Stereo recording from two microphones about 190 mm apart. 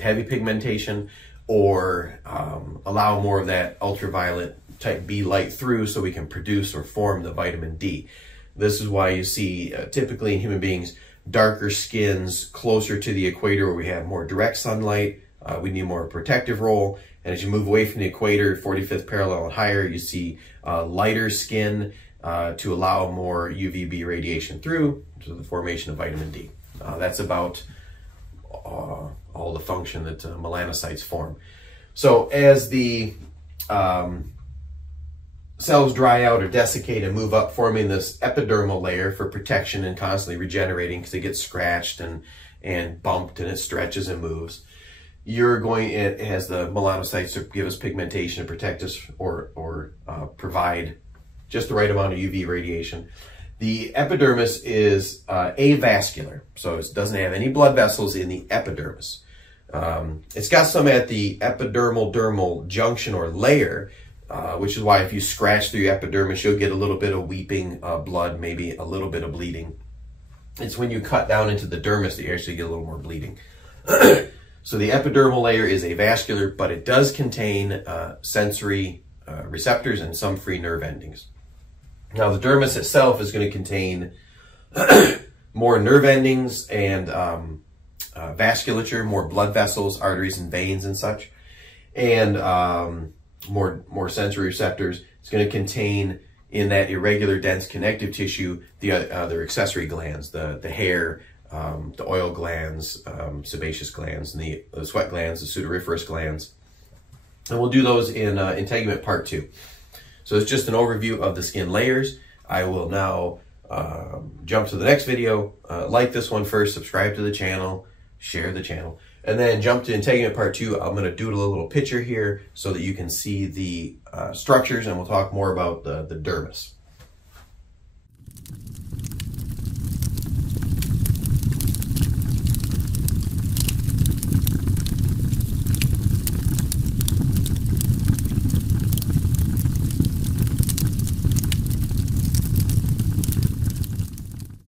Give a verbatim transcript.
heavy pigmentation, or um, allow more of that ultraviolet type B light through so we can produce or form the vitamin D. This is why you see uh, typically in human beings, darker skins closer to the equator where we have more direct sunlight. Uh, we need more protective role. And as you move away from the equator, forty-fifth parallel and higher, you see uh, lighter skin uh, to allow more U V B radiation through to the formation of vitamin D. Uh, that's about uh, all the function that uh, melanocytes form. So as the um, cells dry out or desiccate and move up, forming this epidermal layer for protection and constantly regenerating because they get scratched and, and bumped and it stretches and moves. You're going, it has the melanocytes to give us pigmentation and protect us or, or uh, provide just the right amount of U V radiation. The epidermis is uh, avascular, so it doesn't have any blood vessels in the epidermis. Um, it's got some at the epidermal-dermal junction or layer, uh, which is why if you scratch through your epidermis, you'll get a little bit of weeping uh, blood, maybe a little bit of bleeding. It's when you cut down into the dermis that you actually get a little more bleeding. So the epidermal layer is avascular, but it does contain uh, sensory uh, receptors and some free nerve endings. Now, the dermis itself is going to contain more nerve endings and um, uh, vasculature, more blood vessels, arteries and veins and such, and um, more, more sensory receptors. It's going to contain, in that irregular, dense connective tissue, the other accessory glands, the, the hair, um, the oil glands, um, sebaceous glands, and the, the sweat glands, the sudoriferous glands. And we'll do those in uh, integument part two. So it's just an overview of the skin layers. I will now uh, jump to the next video. Uh, like this one first, subscribe to the channel, share the channel, and then jump to integument part two. I'm going to doodle a little picture here so that you can see the uh, structures, and we'll talk more about the, the dermis.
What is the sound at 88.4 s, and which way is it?
Speech, 10° left (ahead or behind).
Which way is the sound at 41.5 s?
5° left (ahead or behind).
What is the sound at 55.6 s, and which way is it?
Speech, 10° left (ahead or behind).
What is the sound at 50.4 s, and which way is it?
Speech, 10° left (ahead or behind).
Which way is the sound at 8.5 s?
5° left (ahead or behind).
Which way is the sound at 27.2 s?
10° left (ahead or behind).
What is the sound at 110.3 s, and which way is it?
Speech, 5° left (ahead or behind).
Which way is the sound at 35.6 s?
5° left (ahead or behind).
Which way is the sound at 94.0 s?
5° left (ahead or behind).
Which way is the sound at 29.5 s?
5° left (ahead or behind).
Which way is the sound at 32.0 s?
5° right (ahead or behind).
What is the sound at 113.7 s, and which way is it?
Dog, 5° left (ahead or behind).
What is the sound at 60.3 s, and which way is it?
Speech, 5° left (ahead or behind).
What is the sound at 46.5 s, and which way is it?
Speech, 10° left (ahead or behind).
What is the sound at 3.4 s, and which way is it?
Speech, 10° left (ahead or behind).